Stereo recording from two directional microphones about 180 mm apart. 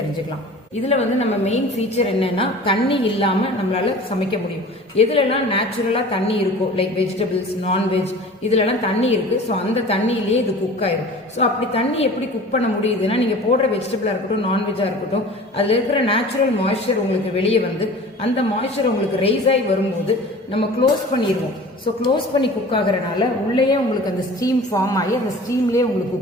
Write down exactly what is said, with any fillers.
தெரிஞ்சுக்கலாம். இதுல வந்து நம்ம மெயின் ஃபீச்சர் என்னன்னா தண்ணி இல்லாம நம்மளால சமைக்க முடியும். எதுலலாம் நேச்சுரலா தண்ணி இருக்கும், லைக் வெஜிடபிள்ஸ், நான்வெஜ், இதுலலாம் தண்ணி இருக்கு. ஸோ அந்த தண்ணியிலேயே இது குக் ஆயிரும். ஸோ அப்படி தண்ணி எப்படி குக் பண்ண முடியுதுன்னா, நீங்க போடுற வெஜிடபிளா இருக்கட்டும், நான்வெஜ்ஜா இருக்கட்டும், அதுல இருக்கிற நேச்சுரல் மாய்ஸ்சர் உங்களுக்கு வெளியே வந்து அந்த மாய்ஸ்சர் உங்களுக்கு ரைஸ் ஆகி வரும்போது நம்ம க்ளோஸ் பண்ணிடுவோம். ஸோ க்ளோஸ் பண்ணி குக் ஆகுறதுனால உள்ளேயே உங்களுக்கு அந்த ஸ்டீம் ஃபார்ம் ஆகி அந்த ஸ்டீம்லேயே உங்களுக்கு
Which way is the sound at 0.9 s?
35° left (ahead or behind).